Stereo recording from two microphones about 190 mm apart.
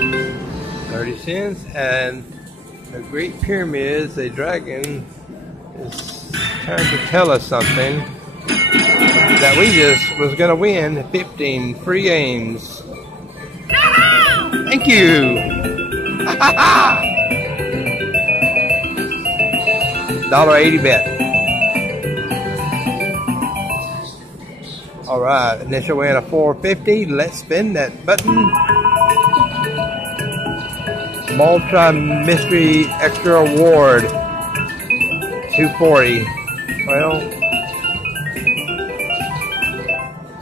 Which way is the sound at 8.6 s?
85° right.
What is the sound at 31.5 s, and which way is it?
Speech, 10° right (ahead or behind).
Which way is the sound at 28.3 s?
50° right (ahead or behind).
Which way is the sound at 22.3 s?
55° right (ahead or behind).